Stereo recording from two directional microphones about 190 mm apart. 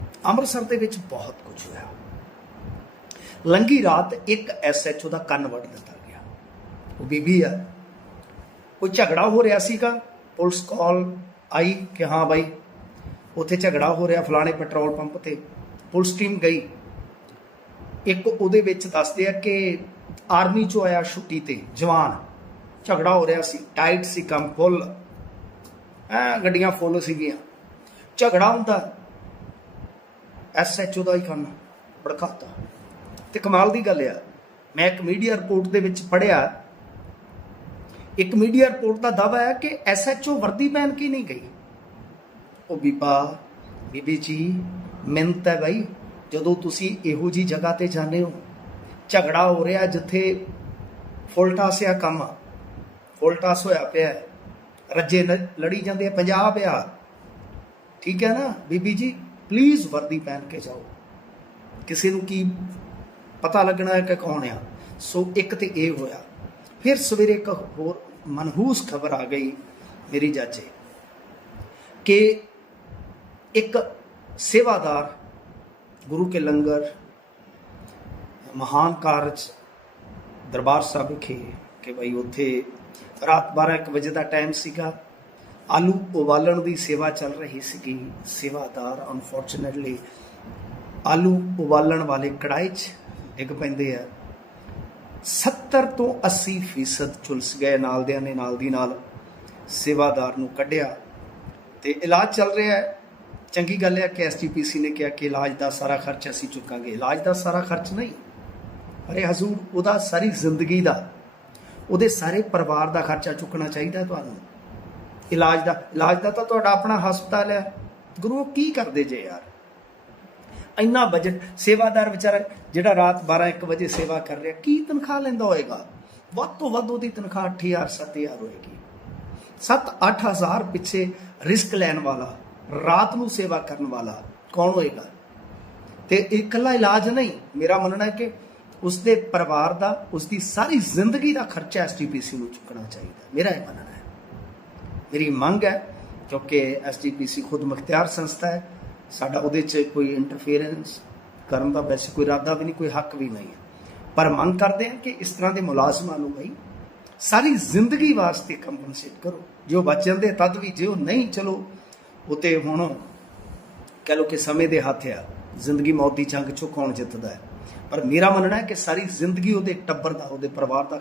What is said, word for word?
ਅੰਮ੍ਰਿਤਸਰ ਦੇ ਵਿੱਚ ਬਹੁਤ ਕੁਝ ਹੋਇਆ। ਲੰਘੀ ਰਾਤ ਇੱਕ ਐਸ ਐਚ ਓ ਦਾ ਕੰਨ ਵੱਢ ਦਿੱਤਾ ਗਿਆ। ਉਹ ਬੀਬੀ ਆ, ਕੋਈ ਝਗੜਾ ਹੋ ਰਿਹਾ ਸੀਗਾ, ਪੁਲਿਸ ਕਾਲ ਆਈ ਕਿ ਹਾਂ ਬਾਈ ਉੱਥੇ ਝਗੜਾ ਹੋ ਰਿਹਾ ਫਲਾਣੇ ਪੈਟਰੋਲ ਪੰਪ ਤੇ। ਪੁਲਿਸ ਟੀਮ ਗਈ। ਇੱਕ ਉਹਦੇ ਵਿੱਚ ਦੱਸਦੇ ਆ ਕਿ ਆਰਮੀ ਚੋਂ ਆਇਆ ਛੁੱਟੀ ਤੇ ਜਵਾਨ, ਝਗੜਾ ਹੋ ਰਿਹਾ ਸੀ, ਟਾਈਟ ਸੀ ਕੰਮ, ਫੁੱਲ ਐ ਗੱਡੀਆਂ ਫੁੱਲ ਸੀਗੀਆਂ, ਝਗੜਾ ਹੁੰਦਾ, ਐਸ ਐਚ ਓ ਦਾ ਹੀ ਕੰਨ ਭੜਕਾਤਾ। ਤੇ ਕਮਾਲ ਦੀ ਗੱਲ ਆ, ਮੈਂ ਇੱਕ ਮੀਡੀਆ ਰਿਪੋਰਟ ਦੇ ਵਿੱਚ ਪੜ੍ਹਿਆ, ਇੱਕ ਮੀਡੀਆ ਰਿਪੋਰਟ ਦਾ ਦਾਅਵਾ ਹੈ ਕਿ ਐਸ ਐਚ ਓ ਵਰਦੀ ਪਹਿਨ ਕੇ ਨਹੀਂ ਗਈ। ਉਹ ਬੀਬਾ ਬੀਬੀ ਜੀ ਮਿਹਨਤ ਹੈ ਬਾਈ, ਜਦੋਂ ਤੁਸੀਂ ਇਹੋ ਜੀ ਜਗ੍ਹਾ ਤੇ ਜਾਂਦੇ ਹੋ, ਝਗੜਾ ਹੋ ਰਿਹਾ ਜਿੱਥੇ ਫੁਲਟਾਸਿਆ ਕੰਮ, ਫੁਲਟਾਸ ਹੋਇਆ ਪਿਆ, ਰੱਜੇ ਲੜੀ ਜਾਂਦੇ ਆ, ਪੰਜਾਬ ਆ, ਠੀਕ ਹੈ ਨਾ ਬੀਬੀ ਜੀ, ਪਲੀਜ਼ ਵਰਦੀ ਪਹਿਨ ਕੇ ਜਾਓ। ਕਿਸੇ ਨੂੰ ਕੀ ਪਤਾ ਲੱਗਣਾ ਹੈ ਕਿ ਕੌਣ ਆ। ਸੋ ਇੱਕ ਤੇ ਇਹ ਹੋਇਆ। ਫਿਰ ਸਵੇਰੇ ਇੱਕ ਹੋਰ ਮਨਹੂਸ ਖਬਰ ਆ ਗਈ ਮੇਰੀ ਜਾਚੇ ਕਿ ਇੱਕ ਸੇਵਾਦਾਰ ਗੁਰੂ ਕੇ ਲੰਗਰ ਮਹਾਨ ਕਾਰਜ ਦਰਬਾਰ ਸਾਹਿਬ ਵਿਖੇ ਕਿ ਭਾਈ ਉੱਥੇ ਰਾਤ ਬਾਰਾਂ ਇੱਕ ਵਜੇ ਦਾ ਟਾਈਮ ਸੀਗਾ, ਆਲੂ ਉਬਾਲਣ ਦੀ ਸੇਵਾ ਚੱਲ ਰਹੀ ਸੀਗੀ। ਸੇਵਾਦਾਰ ਅਨਫੋਰਚੂਨੇਟਲੀ ਆਲੂ ਉਬਾਲਣ ਵਾਲੇ ਕੜਾਹੀ 'ਚ ਡਿੱਗ ਪੈਂਦੇ ਆ। ਸੱਤਰ ਤੋਂ ਅੱਸੀ ਫੀਸਦ ਝੁਲਸ ਗਏ। ਨਾਲ ਦਿਆਂ ਨੇ ਨਾਲ ਦੀ ਨਾਲ ਸੇਵਾਦਾਰ ਨੂੰ ਕੱਢਿਆ ਤੇ ਇਲਾਜ ਚੱਲ ਰਿਹਾ ਹੈ। ਚੰਗੀ ਗੱਲ ਹੈ ਕਿ ਐਸ ਜੀ ਪੀ ਸੀ ਨੇ ਕਿਹਾ ਕਿ ਇਲਾਜ ਦਾ ਸਾਰਾ ਖਰਚ ਅਸੀਂ ਚੁੱਕਾਂਗੇ। ਇਲਾਜ ਦਾ ਸਾਰਾ ਖਰਚ ਨਹੀਂ, ਅਰੇ ਹਜ਼ੂਰ, ਉਹਦਾ ਸਾਰੀ ਜ਼ਿੰਦਗੀ ਦਾ, ਉਹਦੇ ਸਾਰੇ ਪਰਿਵਾਰ ਦਾ ਖਰਚਾ ਚੁੱਕਣਾ ਚਾਹੀਦਾ ਤੁਹਾਨੂੰ। ਇਲਾਜ ਦਾ ਇਲਾਜ ਦਾ ਤਾਂ ਤੁਹਾਡਾ ਆਪਣਾ ਹਸਪਤਾਲ ਹੈ। ਗੁਰੂ ਕੀ ਕਰਦੇ ਜੇ ਯਾਰ, ਇੰਨਾ ਬਜਟ। ਸੇਵਾਦਾਰ ਵਿਚਾਰਾ ਜਿਹੜਾ ਰਾਤ ਬਾਰਾਂ ਇੱਕ ਵਜੇ ਸੇਵਾ ਕਰ ਰਿਹਾ, ਕੀ ਤਨਖਾਹ ਲੈਂਦਾ ਹੋਏਗਾ? ਵੱਧ ਤੋਂ ਵੱਧ ਉਹਦੀ ਤਨਖਾਹ ਅੱਠ ਹਜ਼ਾਰ ਸੱਤ ਹਜ਼ਾਰ ਹੋਏਗੀ। ਸੱਤ ਅੱਠ ਹਜ਼ਾਰ ਪਿੱਛੇ ਰਿਸਕ ਲੈਣ ਵਾਲਾ, ਰਾਤ ਨੂੰ ਸੇਵਾ ਕਰਨ ਵਾਲਾ ਕੌਣ ਹੋਏਗਾ? ਤੇ ਇਕੱਲਾ ਇਲਾਜ ਨਹੀਂ, ਮੇਰਾ ਮੰਨਣਾ ਹੈ ਕਿ ਉਸਦੇ ਪਰਿਵਾਰ ਦਾ, ਉਸਦੀ ਸਾਰੀ ਜ਼ਿੰਦਗੀ ਦਾ ਖਰਚਾ ਐਸ ਜੀ ਪੀ ਸੀ ਨੂੰ ਚੁੱਕਣਾ ਚਾਹੀਦਾ। ਮੇਰਾ ਇਹ ਮੰਨਣਾ ਹੈ, ਮੇਰੀ ਮੰਗ ਹੈ, ਕਿਉਂਕਿ ਐਸ ਜੀ ਪੀ ਸੀ ਖੁਦ ਮੁਖਤਿਆਰ ਸੰਸਥਾ ਹੈ। ਸਾਡਾ ਉਹਦੇ 'ਚ ਕੋਈ ਇੰਟਰਫੇਰੈਂਸ ਕਰਨ ਦਾ ਵੈਸੇ ਕੋਈ ਇਰਾਦਾ ਵੀ ਨਹੀਂ, ਕੋਈ ਹੱਕ ਵੀ ਨਹੀਂ ਹੈ, ਪਰ ਮੰਗ ਕਰਦੇ ਹਾਂ ਕਿ ਇਸ ਤਰ੍ਹਾਂ ਦੇ ਮੁਲਾਜ਼ਮਾਂ ਨੂੰ ਬਈ ਸਾਰੀ ਜ਼ਿੰਦਗੀ ਵਾਸਤੇ ਕੰਪਨਸੇਟ ਕਰੋ। ਜੇ ਉਹ ਬਚ ਜਾਂਦੇ ਤਦ ਵੀ, ਜੇ ਉਹ ਨਹੀਂ, ਚਲੋ ਉਹ ਤੇ ਹੁਣ ਕਹਿ ਲਓ ਕਿ ਸਮੇਂ ਦੇ ਹੱਥ ਆ, ਜ਼ਿੰਦਗੀ ਮੌਤ ਦੀ ਜੰਗ 'ਚੋਂ ਕੌਣ ਜਿੱਤਦਾ ਹੈ। ਪਰ ਮੇਰਾ ਮੰਨਣਾ ਹੈ ਕਿ ਸਾਰੀ ਜ਼ਿੰਦਗੀ ਉਹਦੇ ਟੱਬਰ ਦਾ, ਉਹਦੇ ਪਰਿਵਾਰ ਦਾ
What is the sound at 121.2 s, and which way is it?
Speech, 90° left.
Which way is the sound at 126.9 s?
Centre (ahead or behind).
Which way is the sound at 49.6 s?
5° left (ahead or behind).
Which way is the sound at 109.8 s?
Centre (ahead or behind).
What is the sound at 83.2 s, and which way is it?
A man's voice, centre (ahead or behind).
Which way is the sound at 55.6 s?
5° left (ahead or behind).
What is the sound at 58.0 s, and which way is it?
A man's voice, 5° left (ahead or behind).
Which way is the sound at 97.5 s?
5° left (ahead or behind).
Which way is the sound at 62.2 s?
Centre (ahead or behind).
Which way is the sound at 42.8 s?
5° left (ahead or behind).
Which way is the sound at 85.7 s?
Centre (ahead or behind).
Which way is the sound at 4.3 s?
Centre (ahead or behind).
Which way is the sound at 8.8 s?
10° left (ahead or behind).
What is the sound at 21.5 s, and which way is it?
A man's voice, 5° left (ahead or behind).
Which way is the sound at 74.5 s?
Centre (ahead or behind).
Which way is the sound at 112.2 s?
Centre (ahead or behind).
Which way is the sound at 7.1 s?
Centre (ahead or behind).